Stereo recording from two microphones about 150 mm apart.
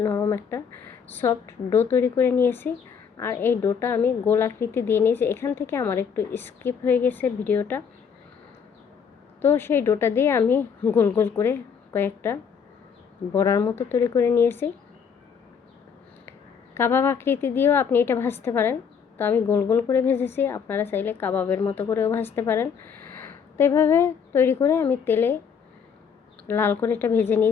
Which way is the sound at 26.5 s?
15° left (ahead or behind).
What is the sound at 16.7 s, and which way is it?
A woman's voice, 15° left (ahead or behind).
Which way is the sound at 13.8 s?
15° left (ahead or behind).